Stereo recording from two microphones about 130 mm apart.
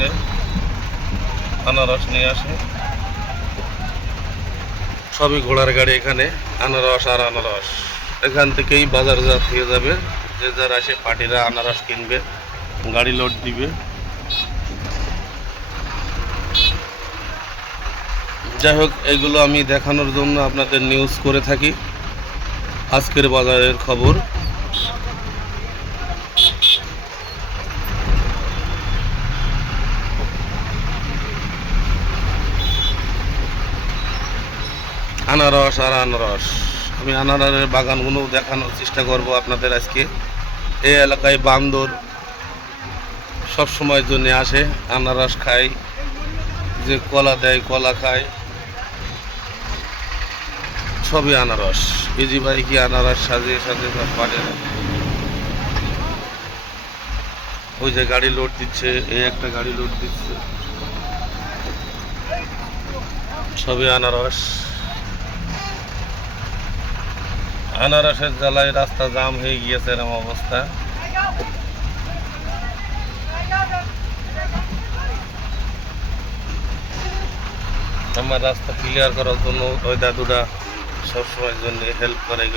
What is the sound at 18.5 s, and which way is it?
Speech, 40° left (ahead or behind).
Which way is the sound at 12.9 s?
5° left (ahead or behind).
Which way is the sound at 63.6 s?
45° left (ahead or behind).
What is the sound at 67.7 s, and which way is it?
Speech, 10° left (ahead or behind).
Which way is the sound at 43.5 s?
45° left (ahead or behind).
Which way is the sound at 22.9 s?
40° left (ahead or behind).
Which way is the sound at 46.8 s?
35° left (ahead or behind).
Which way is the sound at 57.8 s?
20° left (ahead or behind).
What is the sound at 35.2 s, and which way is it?
Speech, 20° left (ahead or behind).